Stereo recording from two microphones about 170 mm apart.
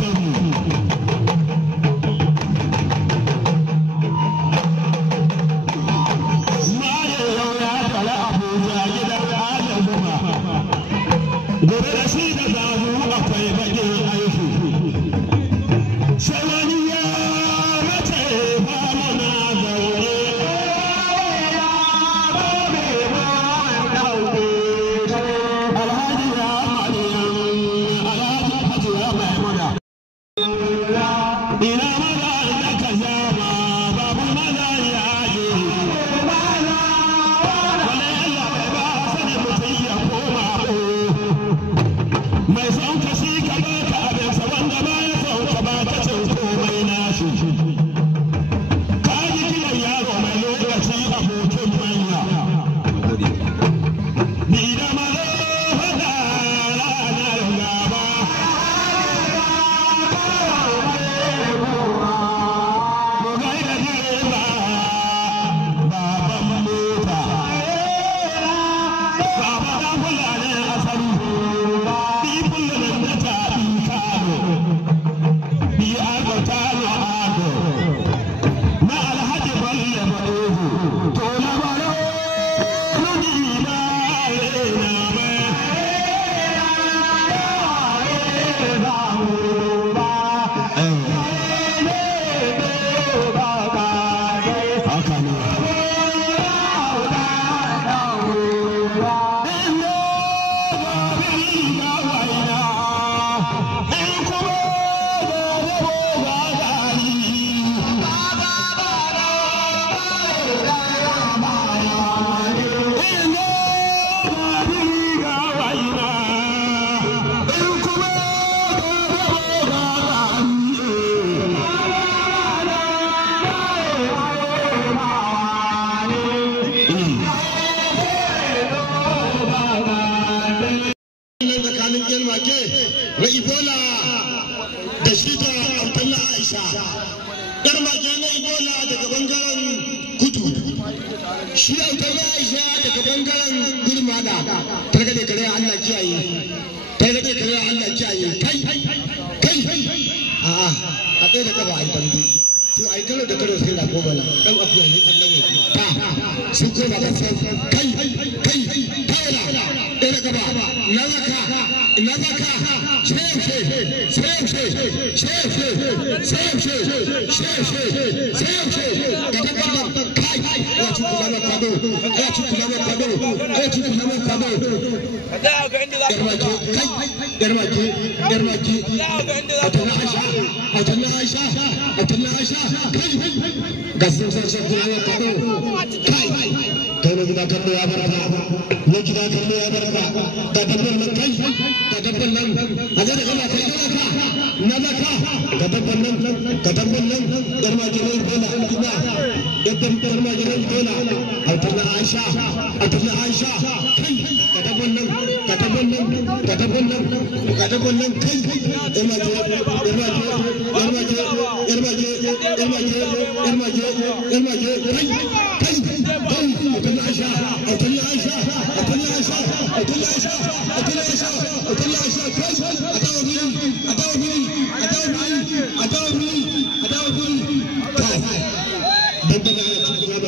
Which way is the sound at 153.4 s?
65° left (ahead or behind).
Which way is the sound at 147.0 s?
75° left (ahead or behind).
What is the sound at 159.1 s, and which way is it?
Music, 75° left (ahead or behind).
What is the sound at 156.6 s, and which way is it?
Speech, 70° left (ahead or behind).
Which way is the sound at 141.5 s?
65° left (ahead or behind).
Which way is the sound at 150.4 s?
70° left (ahead or behind).